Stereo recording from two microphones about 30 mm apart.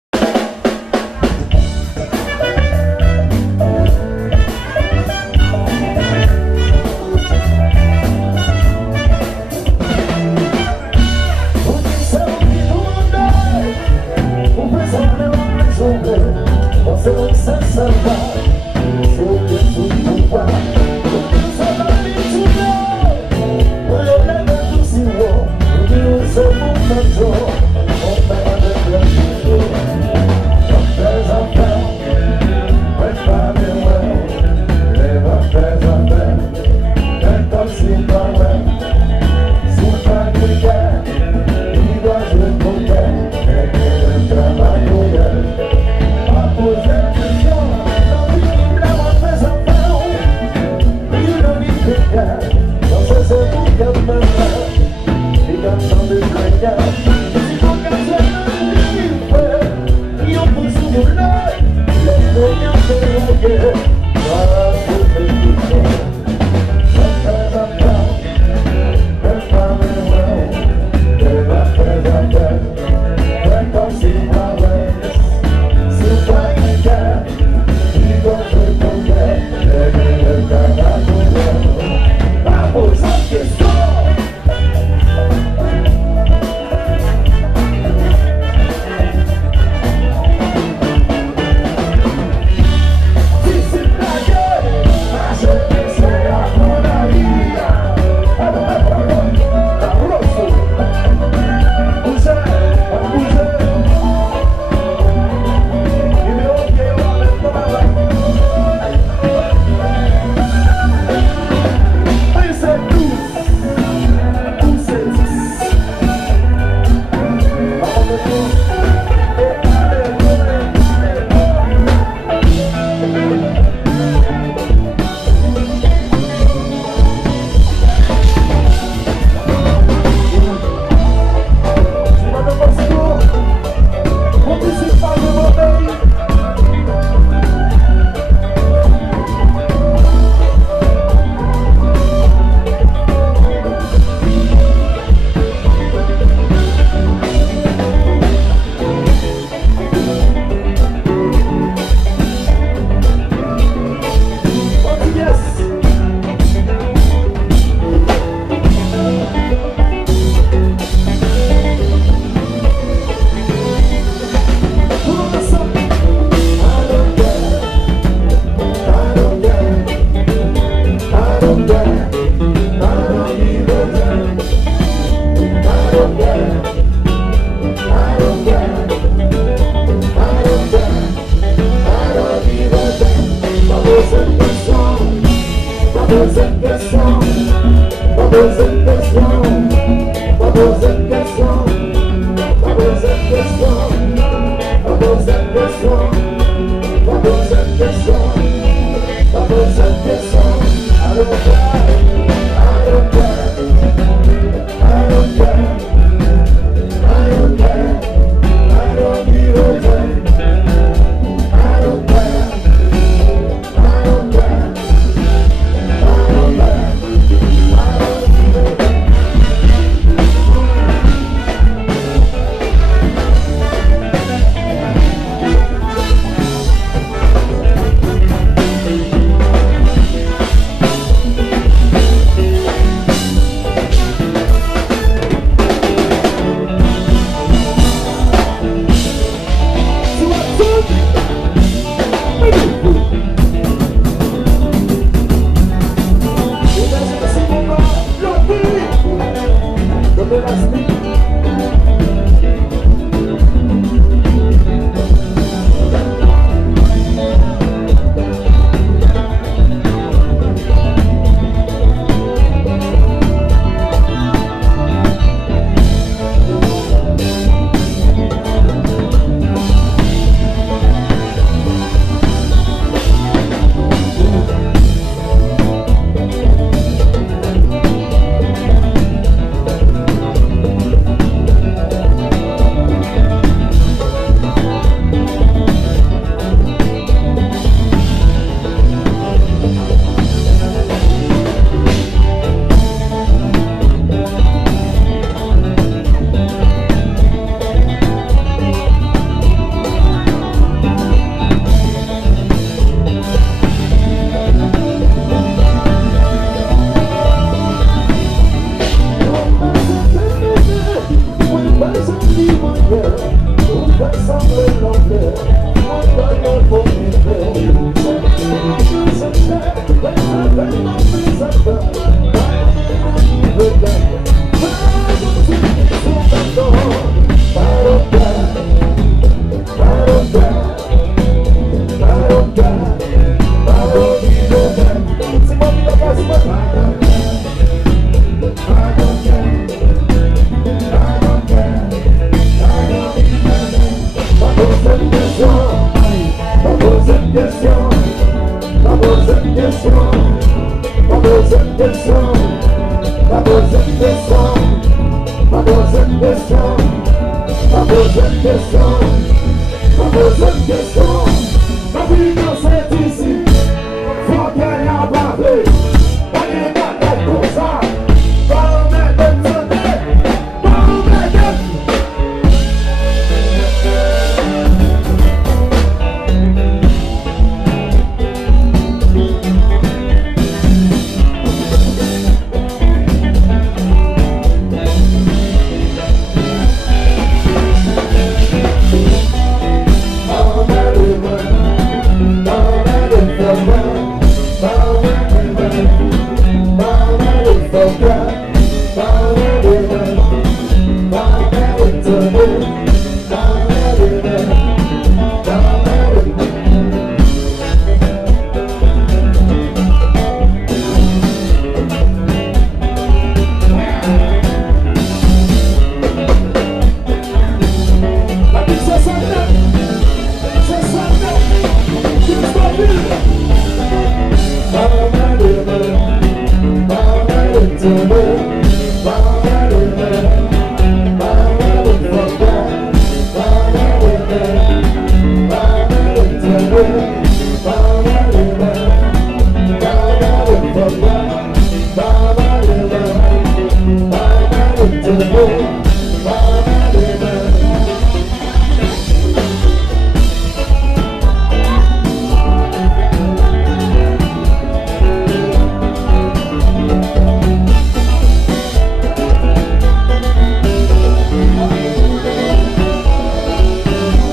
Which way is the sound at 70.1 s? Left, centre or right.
Centre.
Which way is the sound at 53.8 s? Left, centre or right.
Centre.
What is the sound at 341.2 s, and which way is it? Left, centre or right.
Music, centre.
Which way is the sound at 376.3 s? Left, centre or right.
Centre.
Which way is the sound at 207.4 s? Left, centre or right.
Centre.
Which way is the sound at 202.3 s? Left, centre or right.
Centre.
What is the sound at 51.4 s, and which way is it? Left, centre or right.
Music, centre.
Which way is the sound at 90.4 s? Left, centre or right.
Centre.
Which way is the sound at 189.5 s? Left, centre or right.
Centre.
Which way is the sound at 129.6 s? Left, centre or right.
Centre.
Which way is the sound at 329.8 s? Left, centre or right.
Centre.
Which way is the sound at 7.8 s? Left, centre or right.
Centre.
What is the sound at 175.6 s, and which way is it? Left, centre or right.
Music, centre.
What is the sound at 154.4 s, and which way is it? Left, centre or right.
Music, centre.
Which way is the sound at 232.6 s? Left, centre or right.
Centre.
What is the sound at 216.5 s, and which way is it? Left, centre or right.
Music, left.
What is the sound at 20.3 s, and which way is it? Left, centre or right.
Music, centre.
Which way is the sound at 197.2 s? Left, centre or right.
Centre.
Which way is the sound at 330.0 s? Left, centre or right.
Centre.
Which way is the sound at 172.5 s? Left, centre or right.
Centre.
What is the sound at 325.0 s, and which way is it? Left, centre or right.
Music, centre.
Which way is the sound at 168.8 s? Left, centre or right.
Centre.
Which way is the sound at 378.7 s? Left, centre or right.
Centre.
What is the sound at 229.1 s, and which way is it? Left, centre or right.
Music, left.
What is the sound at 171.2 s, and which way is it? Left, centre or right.
Music, centre.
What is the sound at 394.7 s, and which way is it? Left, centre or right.
Music, centre.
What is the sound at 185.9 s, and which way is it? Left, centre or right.
Music, centre.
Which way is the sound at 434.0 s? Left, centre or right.
Centre.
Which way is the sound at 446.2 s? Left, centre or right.
Centre.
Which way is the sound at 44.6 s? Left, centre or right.
Centre.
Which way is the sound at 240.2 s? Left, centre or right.
Centre.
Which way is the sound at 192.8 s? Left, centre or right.
Centre.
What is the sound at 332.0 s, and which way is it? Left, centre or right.
Music, centre.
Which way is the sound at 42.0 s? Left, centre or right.
Centre.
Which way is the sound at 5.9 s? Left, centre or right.
Right.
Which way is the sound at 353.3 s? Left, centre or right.
Centre.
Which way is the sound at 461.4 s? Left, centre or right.
Centre.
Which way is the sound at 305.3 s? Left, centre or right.
Centre.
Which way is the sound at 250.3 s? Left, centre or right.
Centre.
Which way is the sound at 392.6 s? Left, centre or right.
Centre.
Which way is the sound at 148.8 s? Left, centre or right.
Centre.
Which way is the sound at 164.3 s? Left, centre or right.
Centre.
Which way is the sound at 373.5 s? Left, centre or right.
Centre.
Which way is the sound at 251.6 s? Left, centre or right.
Left.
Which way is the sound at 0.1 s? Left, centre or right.
Centre.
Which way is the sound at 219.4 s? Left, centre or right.
Left.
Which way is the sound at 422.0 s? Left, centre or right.
Centre.